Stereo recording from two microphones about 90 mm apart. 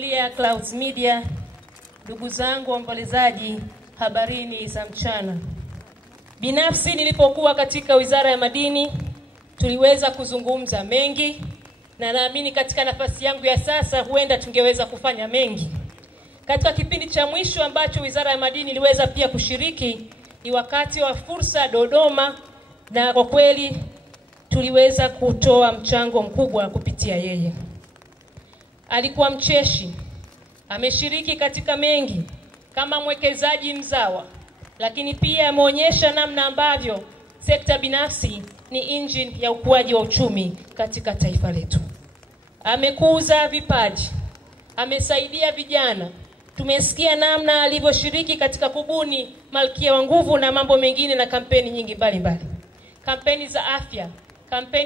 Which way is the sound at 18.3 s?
20° right (ahead or behind).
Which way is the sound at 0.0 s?
25° right (ahead or behind).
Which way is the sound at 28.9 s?
20° right (ahead or behind).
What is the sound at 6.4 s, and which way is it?
Speech, 20° right (ahead or behind).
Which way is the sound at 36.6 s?
20° right (ahead or behind).